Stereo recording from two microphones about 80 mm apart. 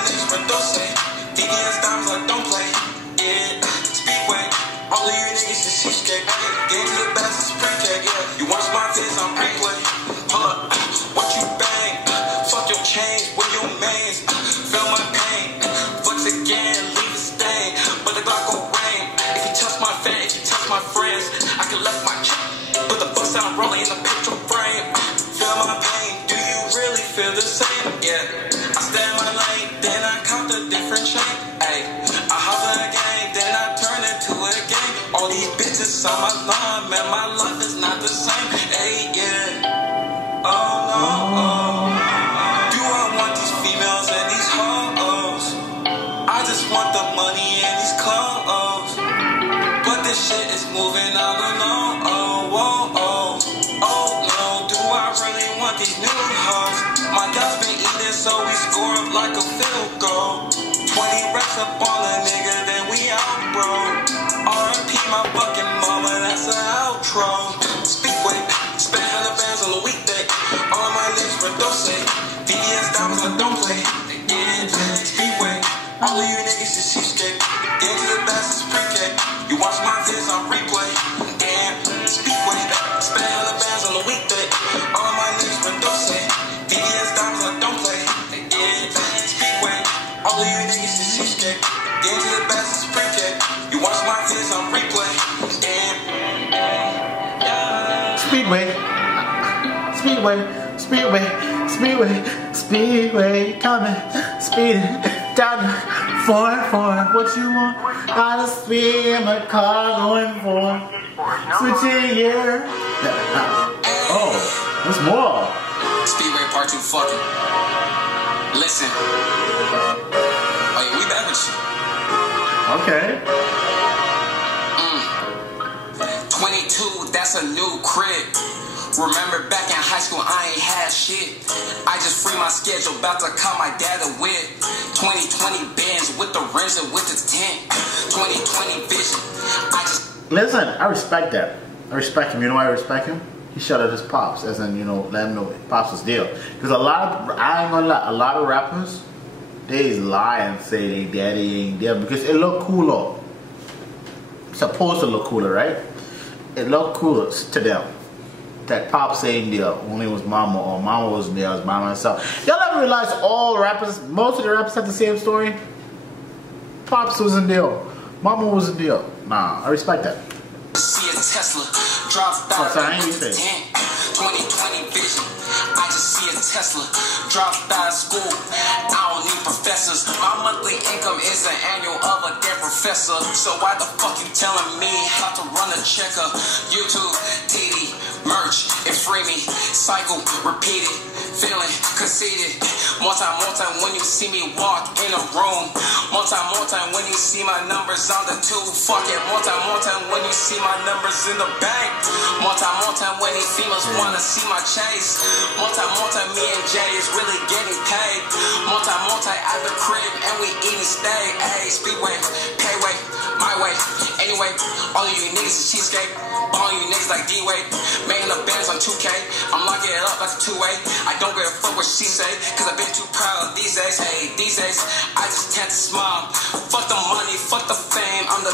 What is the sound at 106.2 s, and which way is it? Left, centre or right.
Speech, centre.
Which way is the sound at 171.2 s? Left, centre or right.
Right.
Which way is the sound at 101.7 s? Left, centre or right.
Centre.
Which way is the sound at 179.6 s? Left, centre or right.
Right.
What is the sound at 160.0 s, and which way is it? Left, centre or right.
A man's voice, left.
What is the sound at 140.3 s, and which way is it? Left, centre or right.
A man's voice, centre.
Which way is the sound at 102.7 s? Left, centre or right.
Centre.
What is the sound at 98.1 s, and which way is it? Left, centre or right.
Music, centre.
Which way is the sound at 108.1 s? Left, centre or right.
Centre.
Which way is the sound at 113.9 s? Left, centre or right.
Centre.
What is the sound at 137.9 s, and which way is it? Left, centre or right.
Music, right.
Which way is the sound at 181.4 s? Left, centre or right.
Right.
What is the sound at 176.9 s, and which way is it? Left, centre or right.
Music, centre.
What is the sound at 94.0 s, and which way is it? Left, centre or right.
Music, left.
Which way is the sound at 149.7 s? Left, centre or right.
Centre.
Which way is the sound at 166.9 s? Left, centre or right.
Centre.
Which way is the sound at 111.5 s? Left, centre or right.
Centre.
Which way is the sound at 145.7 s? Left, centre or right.
Centre.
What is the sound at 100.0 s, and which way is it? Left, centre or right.
Music, centre.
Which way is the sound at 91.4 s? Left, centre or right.
Right.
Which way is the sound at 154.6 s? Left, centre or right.
Centre.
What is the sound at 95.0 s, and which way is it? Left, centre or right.
Music, right.